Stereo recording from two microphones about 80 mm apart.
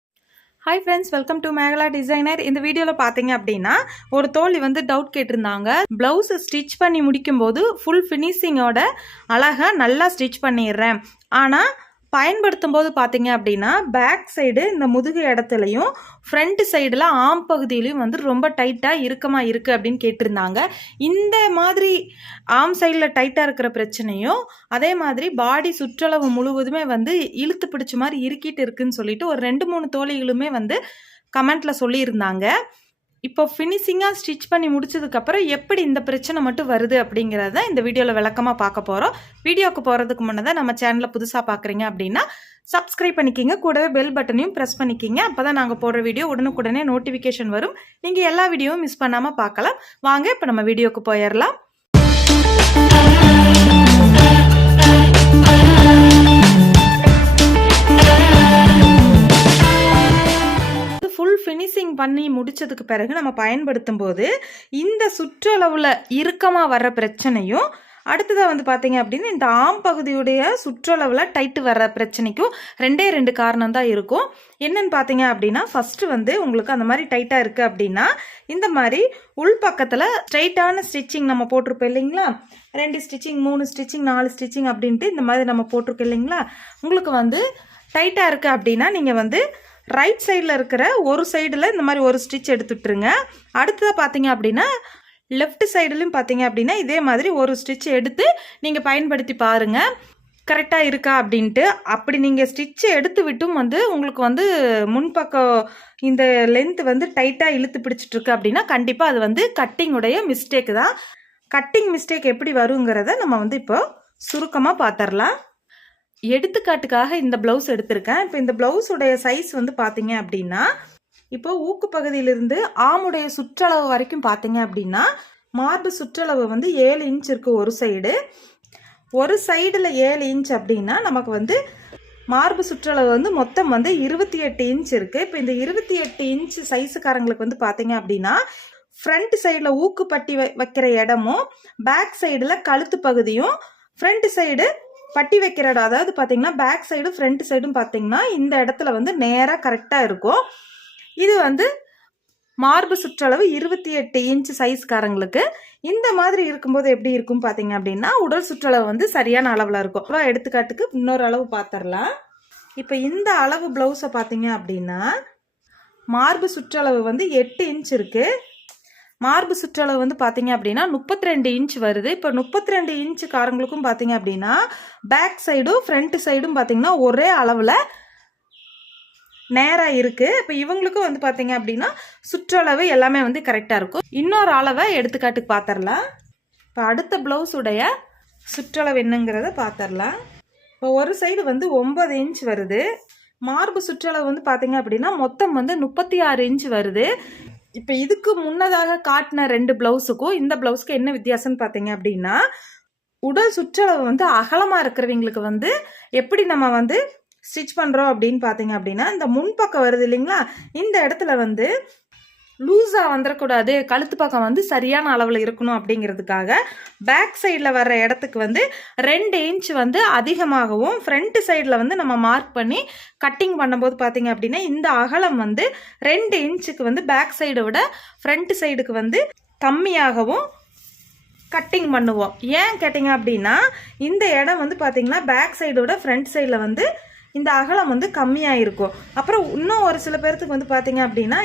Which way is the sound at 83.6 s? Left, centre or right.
Left.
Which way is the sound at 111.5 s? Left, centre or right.
Left.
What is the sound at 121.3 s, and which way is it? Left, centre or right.
A woman's voice, left.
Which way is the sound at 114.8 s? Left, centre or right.
Centre.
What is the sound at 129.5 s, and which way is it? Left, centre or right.
A woman's voice, left.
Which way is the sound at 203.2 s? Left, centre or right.
Left.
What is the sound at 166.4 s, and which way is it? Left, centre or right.
Speech, left.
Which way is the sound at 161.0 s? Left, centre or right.
Left.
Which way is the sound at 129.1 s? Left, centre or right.
Left.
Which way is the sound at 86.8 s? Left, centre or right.
Left.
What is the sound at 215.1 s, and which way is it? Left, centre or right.
A woman's voice, centre.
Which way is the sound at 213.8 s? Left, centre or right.
Right.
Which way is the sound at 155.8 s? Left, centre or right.
Left.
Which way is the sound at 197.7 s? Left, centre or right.
Left.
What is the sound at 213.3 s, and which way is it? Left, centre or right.
A woman's voice, centre.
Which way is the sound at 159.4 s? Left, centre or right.
Centre.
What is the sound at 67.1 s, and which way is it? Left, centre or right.
Speech, left.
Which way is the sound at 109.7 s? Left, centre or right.
Right.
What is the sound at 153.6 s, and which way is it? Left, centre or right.
Speech, left.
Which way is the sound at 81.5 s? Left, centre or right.
Left.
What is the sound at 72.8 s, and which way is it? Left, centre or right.
Speech, centre.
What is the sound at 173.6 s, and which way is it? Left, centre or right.
Speech, left.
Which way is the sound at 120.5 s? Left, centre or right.
Left.